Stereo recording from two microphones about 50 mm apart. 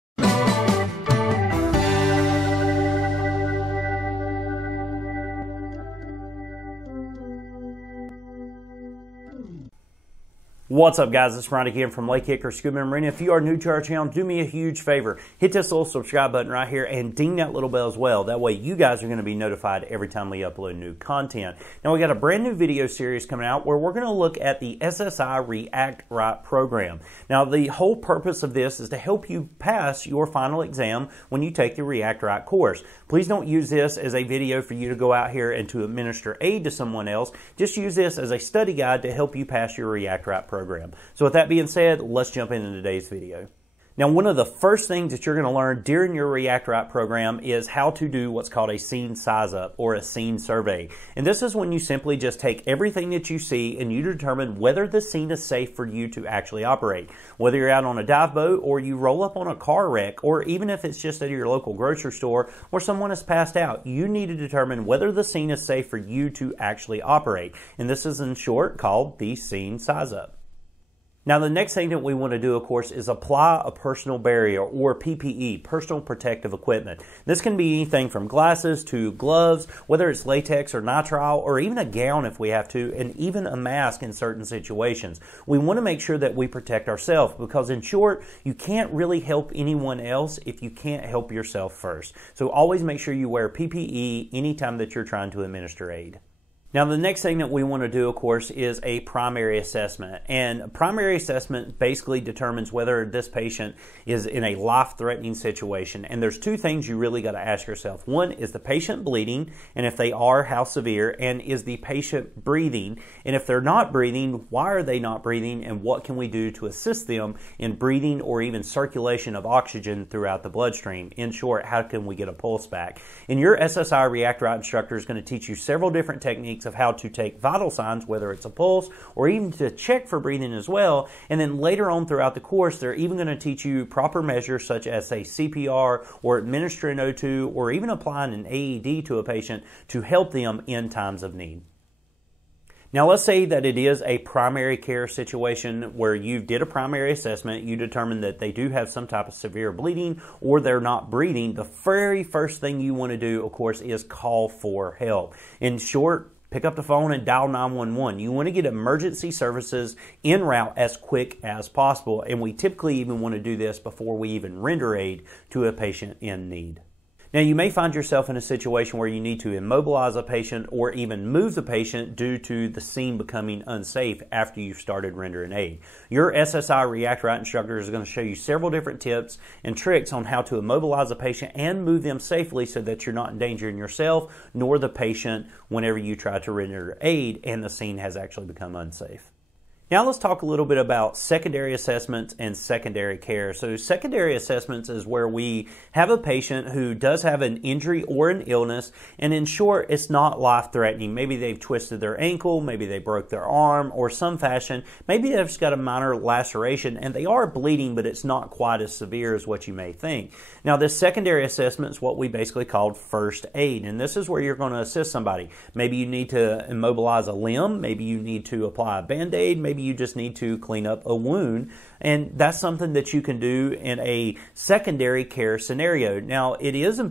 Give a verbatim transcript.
What's up, guys? It's Ron again from Lake Hickory Scuba Marina. If you are new to our channel, do me a huge favor. Hit this little subscribe button right here and ding that little bell as well. That way you guys are going to be notified every time we upload new content. Now, we got a brand new video series coming out where we're going to look at the S S I React Right program. Now, the whole purpose of this is to help you pass your final exam when you take the React Right course. Please don't use this as a video for you to go out here and to administer aid to someone else. Just use this as a study guide to help you pass your React Right program. Program. So with that being said, let's jump into today's video. Now, one of the first things that you're going to learn during your React Right program is how to do what's called a scene size up or a scene survey. And this is when you simply just take everything that you see and you determine whether the scene is safe for you to actually operate. Whether you're out on a dive boat or you roll up on a car wreck, or even if it's just at your local grocery store where someone has passed out, you need to determine whether the scene is safe for you to actually operate. And this is in short called the scene size up. Now, the next thing that we want to do, of course, is apply a personal barrier or P P E, personal protective equipment. This can be anything from glasses to gloves, whether it's latex or nitrile, or even a gown if we have to, and even a mask in certain situations. We want to make sure that we protect ourselves because, in short, you can't really help anyone else if you can't help yourself first. So always make sure you wear P P E anytime that you're trying to administer aid. Now, the next thing that we want to do, of course, is a primary assessment. And a primary assessment basically determines whether this patient is in a life-threatening situation. And there's two things you really got to ask yourself. One, is the patient bleeding? And if they are, how severe? And is the patient breathing? And if they're not breathing, why are they not breathing? And what can we do to assist them in breathing or even circulation of oxygen throughout the bloodstream? In short, how can we get a pulse back? And your S S I React Right instructor is going to teach you several different techniques of how to take vital signs, whether it's a pulse or even to check for breathing as well. And then later on throughout the course, they're even going to teach you proper measures such as, say, C P R or administering O two or even applying an A E D to a patient to help them in times of need. Now, let's say that it is a primary care situation where you did a primary assessment, you determined that they do have some type of severe bleeding or they're not breathing. The very first thing you want to do, of course, is call for help. In short, pick up the phone and dial nine one one. You want to get emergency services en route as quick as possible. And we typically even want to do this before we even render aid to a patient in need. Now, you may find yourself in a situation where you need to immobilize a patient or even move the patient due to the scene becoming unsafe after you've started rendering aid. Your S S I React Right instructor is going to show you several different tips and tricks on how to immobilize a patient and move them safely so that you're not endangering yourself nor the patient whenever you try to render aid and the scene has actually become unsafe. Now let's talk a little bit about secondary assessments and secondary care. So secondary assessments is where we have a patient who does have an injury or an illness, and in short, it's not life-threatening. Maybe they've twisted their ankle, maybe they broke their arm or some fashion. Maybe they've just got a minor laceration and they are bleeding, but it's not quite as severe as what you may think. Now, this secondary assessment is what we basically called first aid, and this is where you're going to assist somebody. Maybe you need to immobilize a limb, maybe you need to apply a Band-Aid, maybe you just need to clean up a wound, and that's something that you can do in a secondary care scenario. Now, it is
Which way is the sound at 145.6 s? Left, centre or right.
Right.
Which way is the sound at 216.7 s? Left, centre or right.
Right.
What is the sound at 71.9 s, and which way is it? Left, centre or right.
Speech, right.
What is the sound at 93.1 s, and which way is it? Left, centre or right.
Speech, right.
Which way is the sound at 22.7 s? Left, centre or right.
Right.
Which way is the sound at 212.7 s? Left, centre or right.
Right.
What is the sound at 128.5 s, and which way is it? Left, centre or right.
Speech, right.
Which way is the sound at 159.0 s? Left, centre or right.
Right.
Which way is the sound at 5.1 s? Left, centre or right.
Centre.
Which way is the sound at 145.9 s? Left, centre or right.
Right.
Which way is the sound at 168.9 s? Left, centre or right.
Right.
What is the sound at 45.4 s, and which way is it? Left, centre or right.
Speech, right.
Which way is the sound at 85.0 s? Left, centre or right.
Right.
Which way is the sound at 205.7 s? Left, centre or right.
Right.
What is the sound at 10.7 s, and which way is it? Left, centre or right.
Speech, right.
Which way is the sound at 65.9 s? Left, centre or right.
Right.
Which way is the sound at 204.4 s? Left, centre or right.
Right.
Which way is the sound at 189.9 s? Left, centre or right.
Right.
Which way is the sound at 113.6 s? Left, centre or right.
Right.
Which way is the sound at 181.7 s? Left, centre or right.
Right.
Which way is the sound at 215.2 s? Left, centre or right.
Right.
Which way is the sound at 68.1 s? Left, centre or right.
Right.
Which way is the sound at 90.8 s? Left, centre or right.
Right.